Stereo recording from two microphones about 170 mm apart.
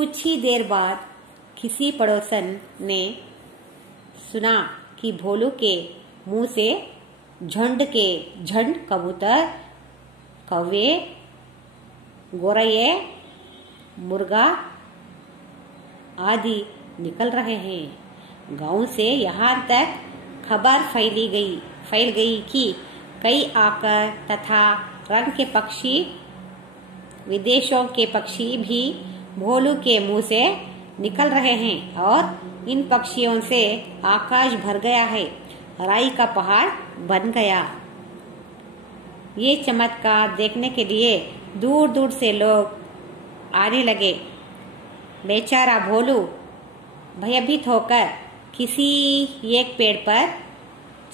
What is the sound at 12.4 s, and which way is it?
A woman's voice, 35° right (ahead or behind).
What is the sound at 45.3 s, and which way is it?
A woman's voice, 40° right (ahead or behind).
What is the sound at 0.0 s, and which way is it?
A woman's voice, 30° right (ahead or behind).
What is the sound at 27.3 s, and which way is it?
A woman's voice, 30° right (ahead or behind).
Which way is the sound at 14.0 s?
35° right (ahead or behind).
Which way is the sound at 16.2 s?
35° right (ahead or behind).